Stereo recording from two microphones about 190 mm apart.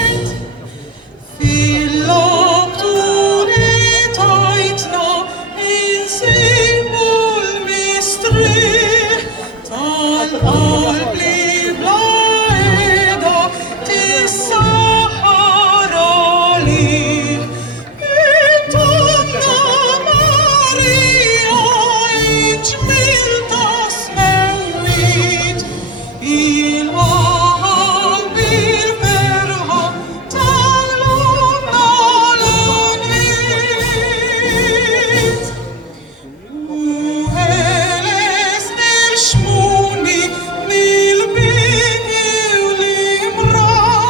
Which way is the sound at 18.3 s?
25° left (ahead or behind).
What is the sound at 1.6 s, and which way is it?
Music, 25° left (ahead or behind).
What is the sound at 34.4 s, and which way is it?
Music, 35° right (ahead or behind).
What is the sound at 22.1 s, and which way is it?
Music, 25° left (ahead or behind).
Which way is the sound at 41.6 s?
30° left (ahead or behind).